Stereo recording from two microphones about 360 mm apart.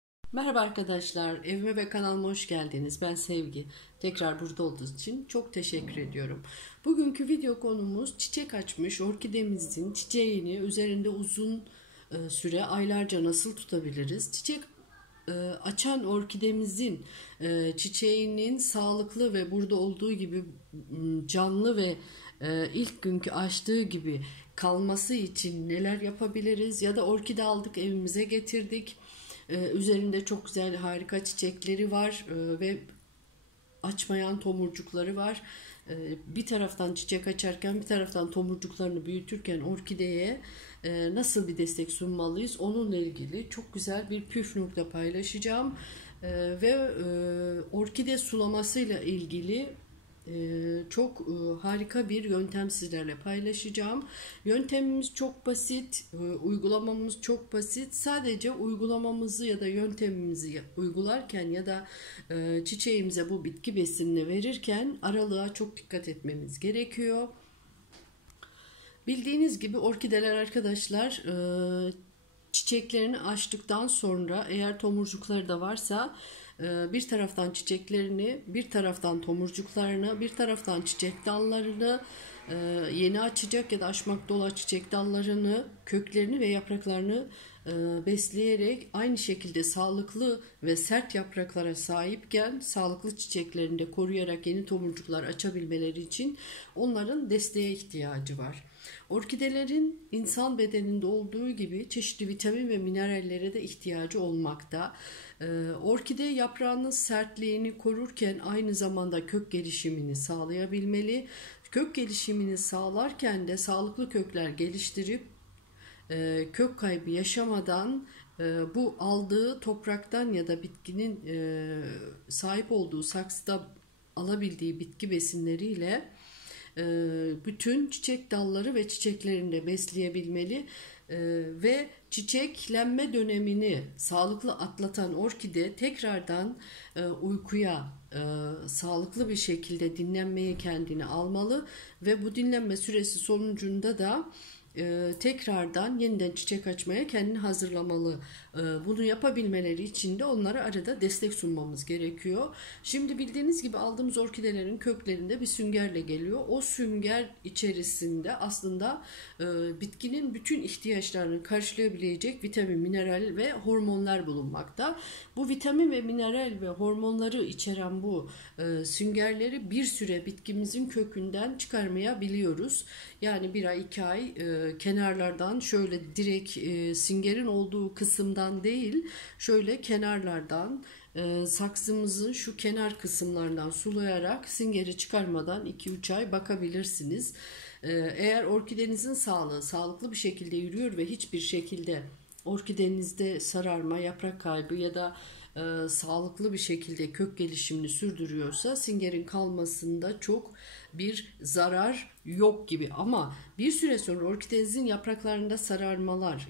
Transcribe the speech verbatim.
Merhaba arkadaşlar, evime ve kanalıma hoş geldiniz. Ben Sevgi. Tekrar burada olduğunuz için çok teşekkür ediyorum. Bugünkü video konumuz çiçek açmış orkidemizin çiçeğini üzerinde uzun süre, aylarca nasıl tutabiliriz? Çiçek açan orkidemizin çiçeğinin sağlıklı ve burada olduğu gibi canlı ve ilk günkü açtığı gibi kalması için neler yapabiliriz? Ya da orkide aldık, evimize getirdik. Ee, üzerinde çok güzel, harika çiçekleri var ee, ve açmayan tomurcukları var. Ee, bir taraftan çiçek açarken bir taraftan tomurcuklarını büyütürken orkideye e, nasıl bir destek sunmalıyız? Onunla ilgili çok güzel bir püf nokta paylaşacağım. Ee, ve e, orkide sulamasıyla ilgili Ee, çok e, harika bir yöntem sizlerle paylaşacağım. Yöntemimiz çok basit, e, uygulamamız çok basit. Sadece uygulamamızı ya da yöntemimizi uygularken ya da e, çiçeğimize bu bitki besinini verirken aralığa çok dikkat etmemiz gerekiyor. Bildiğiniz gibi orkideler arkadaşlar e, çiçeklerini açtıktan sonra eğer tomurcukları da varsa bir taraftan çiçeklerini, bir taraftan tomurcuklarını, bir taraftan çiçek dallarını, yeni açacak ya da açmakta olan çiçek dallarını, köklerini ve yapraklarını besleyerek aynı şekilde sağlıklı ve sert yapraklara sahipken sağlıklı çiçeklerini de koruyarak yeni tomurcuklar açabilmeleri için onların desteğe ihtiyacı var. Orkidelerin insan bedeninde olduğu gibi çeşitli vitamin ve minerallere de ihtiyacı olmakta. Orkide yaprağının sertliğini korurken aynı zamanda kök gelişimini sağlayabilmeli. Kök gelişimini sağlarken de sağlıklı kökler geliştirip kök kaybı yaşamadan bu aldığı topraktan ya da bitkinin sahip olduğu saksıda alabildiği bitki besinleriyle bütün çiçek dalları ve çiçeklerini de besleyebilmeli ve çiçeklenme dönemini sağlıklı atlatan orkide tekrardan uykuya sağlıklı bir şekilde dinlenmeye kendini almalı ve bu dinlenme süresi sonucunda da tekrardan yeniden çiçek açmaya kendini hazırlamalı. Bunu yapabilmeleri için de onlara arada destek sunmamız gerekiyor. Şimdi bildiğiniz gibi aldığımız orkidelerin köklerinde bir süngerle geliyor. O sünger içerisinde aslında bitkinin bütün ihtiyaçlarını karşılayabilecek vitamin, mineral ve hormonlar bulunmakta. Bu vitamin ve mineral ve hormonları içeren bu süngerleri bir süre bitkimizin kökünden çıkarmayabiliyoruz. Yani bir ay, iki ay kenarlardan şöyle direkt e, süngerin olduğu kısımdan değil, şöyle kenarlardan e, saksımızın şu kenar kısımlarından sulayarak süngeri çıkarmadan iki üç ay bakabilirsiniz. E, eğer orkidenizin sağlığı sağlıklı bir şekilde yürüyor ve hiçbir şekilde orkidenizde sararma, yaprak kaybı ya da e, sağlıklı bir şekilde kök gelişimini sürdürüyorsa süngerin kalmasında çok bir zarar yok gibi. Ama bir süre sonra orkidenizin yapraklarında sararmalar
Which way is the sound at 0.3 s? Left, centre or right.
Centre.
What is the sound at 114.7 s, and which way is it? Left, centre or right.
Speech, left.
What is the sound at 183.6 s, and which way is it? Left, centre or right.
Speech, left.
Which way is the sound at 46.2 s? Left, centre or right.
Left.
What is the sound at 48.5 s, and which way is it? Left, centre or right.
Speech, left.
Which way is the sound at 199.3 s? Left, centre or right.
Left.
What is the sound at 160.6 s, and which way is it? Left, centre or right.
A woman's voice, left.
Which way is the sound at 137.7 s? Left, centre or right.
Left.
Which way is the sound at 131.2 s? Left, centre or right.
Left.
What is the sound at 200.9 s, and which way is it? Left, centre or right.
Speech, left.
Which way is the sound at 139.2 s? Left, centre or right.
Left.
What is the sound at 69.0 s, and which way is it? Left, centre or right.
Speech, left.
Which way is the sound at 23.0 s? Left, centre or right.
Centre.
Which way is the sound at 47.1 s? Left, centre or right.
Left.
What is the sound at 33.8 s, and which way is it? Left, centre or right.
Speech, left.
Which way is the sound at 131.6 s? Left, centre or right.
Left.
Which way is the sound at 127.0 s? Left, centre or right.
Left.